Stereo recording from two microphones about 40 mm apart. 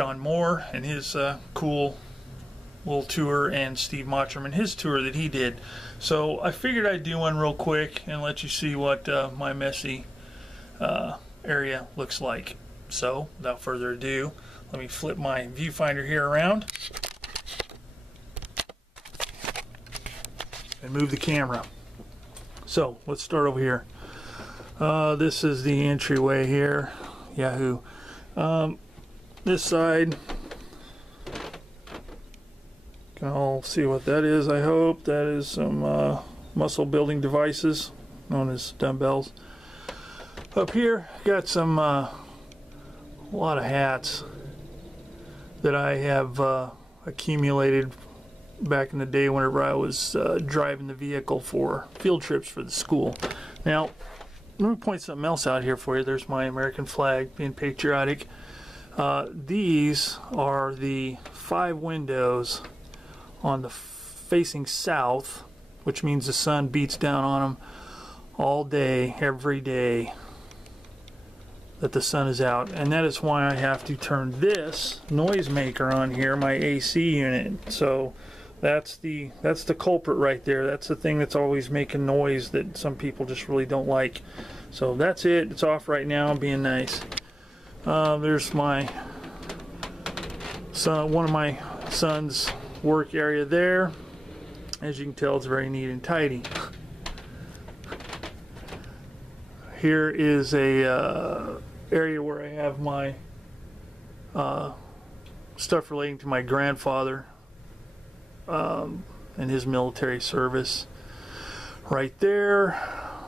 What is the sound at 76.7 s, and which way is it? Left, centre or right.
Speech, centre.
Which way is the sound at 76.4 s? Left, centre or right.
Right.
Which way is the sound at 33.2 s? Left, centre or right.
Centre.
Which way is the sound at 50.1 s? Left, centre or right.
Centre.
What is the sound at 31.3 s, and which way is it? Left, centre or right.
Printer, centre.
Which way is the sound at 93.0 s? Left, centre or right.
Centre.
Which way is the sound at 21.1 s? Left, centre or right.
Centre.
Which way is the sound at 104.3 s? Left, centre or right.
Centre.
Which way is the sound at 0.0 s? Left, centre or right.
Centre.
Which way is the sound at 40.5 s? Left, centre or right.
Centre.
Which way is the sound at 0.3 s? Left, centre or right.
Centre.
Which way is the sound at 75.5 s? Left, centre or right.
Centre.